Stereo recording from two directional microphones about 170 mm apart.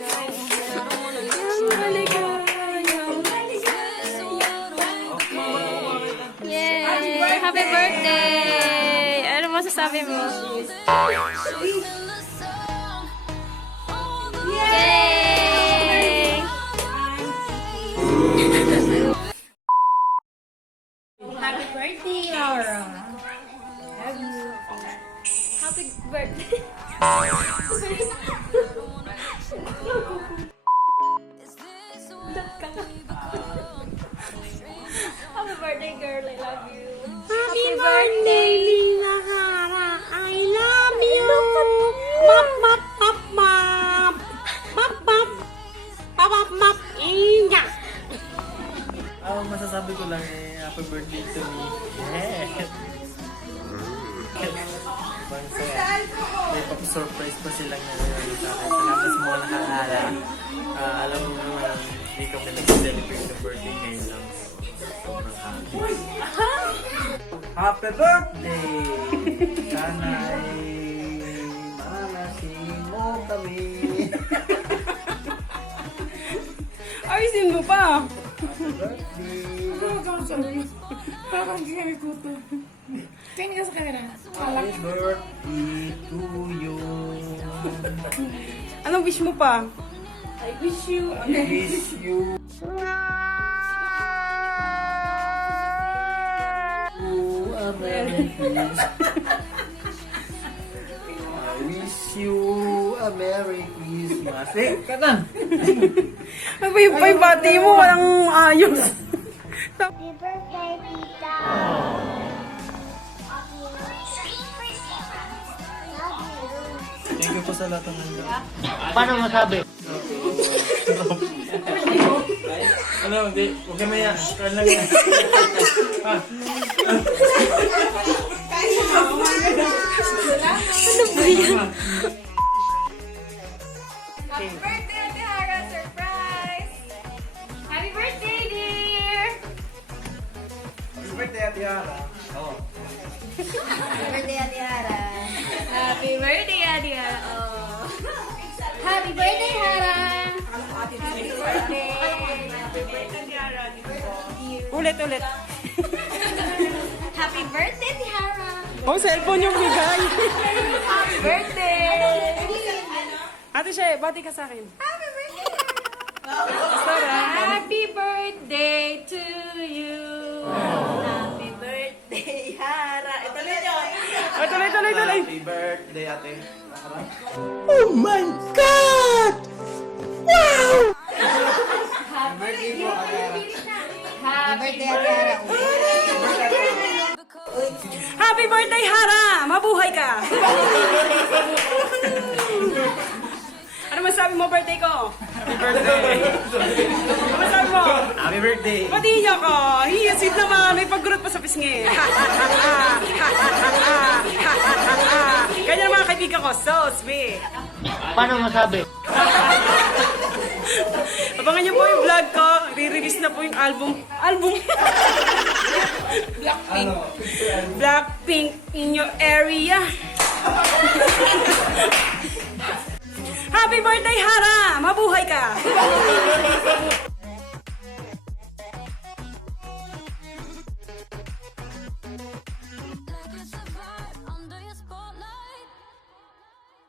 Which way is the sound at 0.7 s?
Centre (ahead or behind).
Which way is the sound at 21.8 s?
20° right (ahead or behind).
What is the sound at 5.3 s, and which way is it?
A capella, centre (ahead or behind).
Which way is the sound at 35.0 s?
Centre (ahead or behind).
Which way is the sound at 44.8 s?
25° right (ahead or behind).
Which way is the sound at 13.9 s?
Centre (ahead or behind).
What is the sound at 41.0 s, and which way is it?
Music, 25° right (ahead or behind).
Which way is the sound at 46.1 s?
25° right (ahead or behind).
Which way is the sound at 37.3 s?
20° right (ahead or behind).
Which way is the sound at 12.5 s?
Centre (ahead or behind).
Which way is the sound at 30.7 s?
5° right (ahead or behind).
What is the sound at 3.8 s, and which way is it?
Music, centre (ahead or behind).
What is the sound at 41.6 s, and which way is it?
Howl, 20° right (ahead or behind).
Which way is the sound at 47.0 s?
25° right (ahead or behind).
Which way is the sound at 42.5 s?
20° right (ahead or behind).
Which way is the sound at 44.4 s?
Centre (ahead or behind).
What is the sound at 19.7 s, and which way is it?
Beep, centre (ahead or behind).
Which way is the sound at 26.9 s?
Centre (ahead or behind).